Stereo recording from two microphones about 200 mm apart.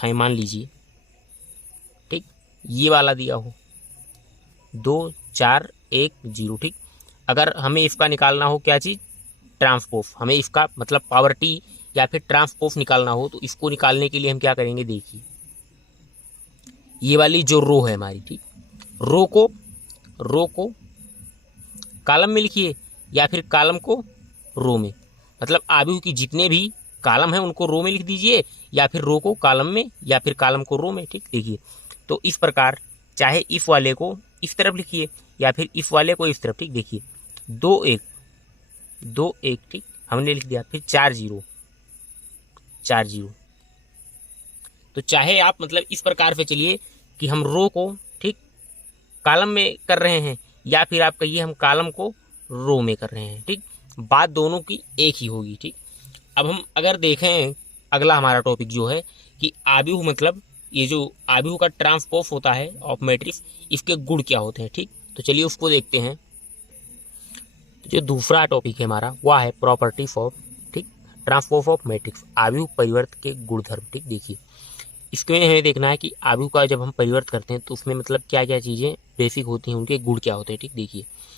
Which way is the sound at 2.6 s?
15° left (ahead or behind).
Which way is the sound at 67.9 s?
30° left (ahead or behind).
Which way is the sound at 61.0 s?
30° left (ahead or behind).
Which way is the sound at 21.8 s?
20° left (ahead or behind).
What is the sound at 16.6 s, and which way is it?
Speech, 20° left (ahead or behind).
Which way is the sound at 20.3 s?
20° left (ahead or behind).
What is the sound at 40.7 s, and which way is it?
Speech, 10° left (ahead or behind).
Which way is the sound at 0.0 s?
30° left (ahead or behind).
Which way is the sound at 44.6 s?
25° left (ahead or behind).